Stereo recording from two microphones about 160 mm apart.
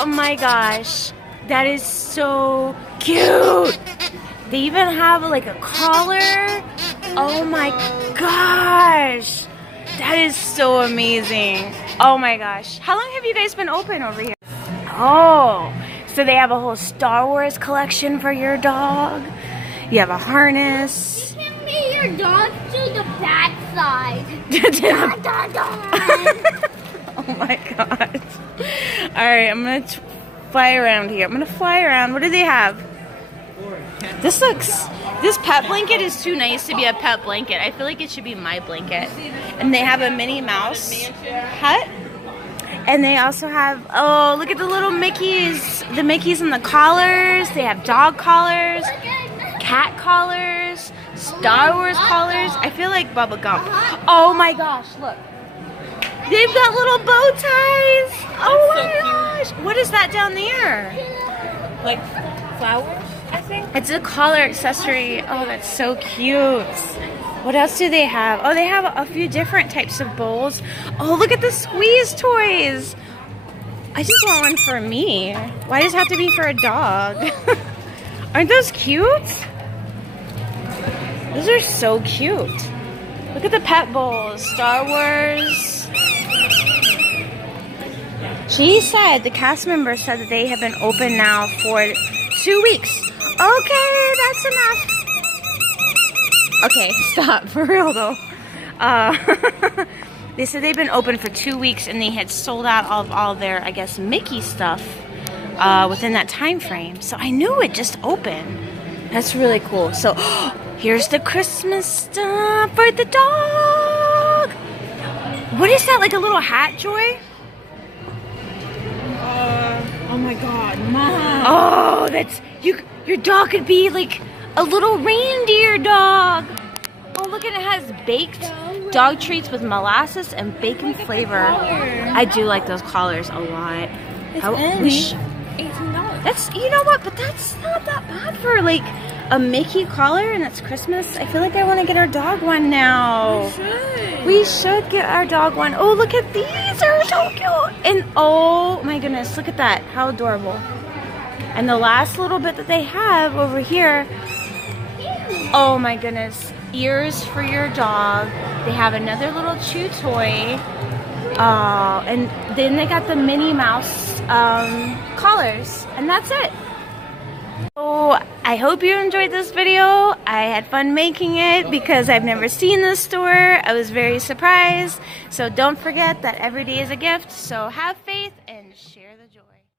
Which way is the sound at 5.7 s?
25° left (ahead or behind).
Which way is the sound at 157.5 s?
Centre (ahead or behind).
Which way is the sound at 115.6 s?
10° right (ahead or behind).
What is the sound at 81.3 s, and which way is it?
A woman's voice, 10° right (ahead or behind).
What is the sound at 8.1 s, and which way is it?
A woman's voice, 10° left (ahead or behind).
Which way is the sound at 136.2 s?
5° left (ahead or behind).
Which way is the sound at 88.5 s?
30° right (ahead or behind).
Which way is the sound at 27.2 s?
15° right (ahead or behind).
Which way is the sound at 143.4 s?
65° left (ahead or behind).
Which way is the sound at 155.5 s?
5° left (ahead or behind).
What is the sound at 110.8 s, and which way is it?
A woman's voice, centre (ahead or behind).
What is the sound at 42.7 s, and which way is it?
A woman's voice, 15° right (ahead or behind).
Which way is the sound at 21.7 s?
55° right (ahead or behind).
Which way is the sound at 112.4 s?
10° right (ahead or behind).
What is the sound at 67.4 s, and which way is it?
Speech, centre (ahead or behind).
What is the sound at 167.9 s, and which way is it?
A woman's voice, centre (ahead or behind).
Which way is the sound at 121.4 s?
10° right (ahead or behind).